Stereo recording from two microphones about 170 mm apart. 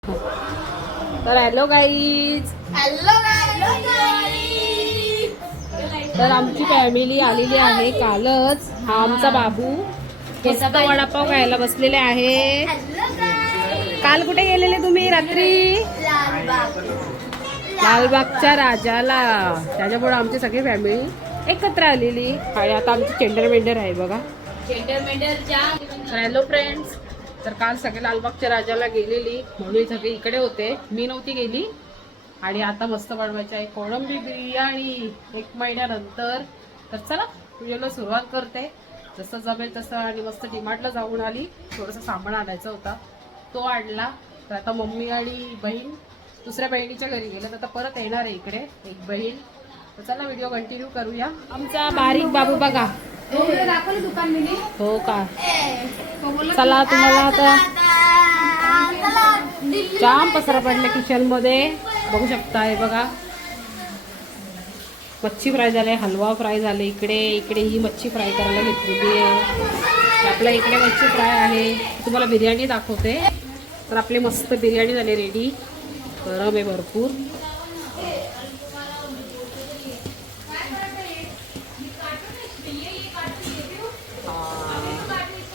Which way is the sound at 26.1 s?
5° right (ahead or behind).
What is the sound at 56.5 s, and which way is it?
A woman's voice, 5° right (ahead or behind).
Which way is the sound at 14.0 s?
10° right (ahead or behind).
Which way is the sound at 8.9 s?
Centre (ahead or behind).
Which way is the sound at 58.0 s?
15° left (ahead or behind).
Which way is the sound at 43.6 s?
15° right (ahead or behind).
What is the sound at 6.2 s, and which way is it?
A woman's voice, 25° left (ahead or behind).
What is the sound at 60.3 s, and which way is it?
A woman's voice, 20° right (ahead or behind).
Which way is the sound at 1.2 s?
15° left (ahead or behind).